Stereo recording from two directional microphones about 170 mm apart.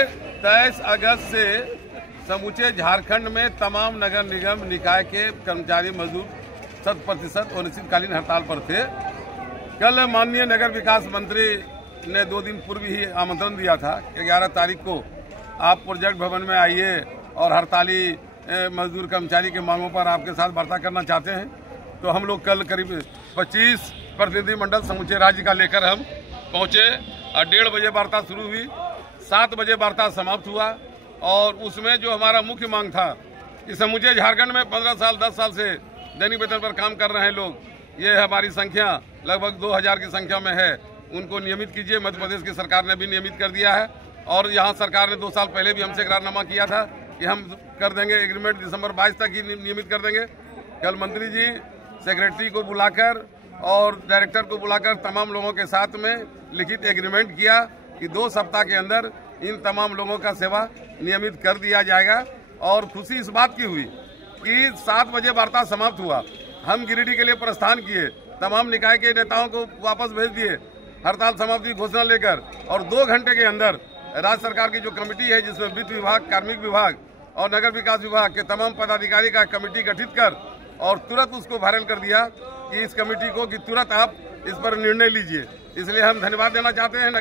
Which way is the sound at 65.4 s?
20° left (ahead or behind).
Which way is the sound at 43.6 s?
20° left (ahead or behind).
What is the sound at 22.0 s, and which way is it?
A man's voice, 15° left (ahead or behind).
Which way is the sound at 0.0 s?
15° left (ahead or behind).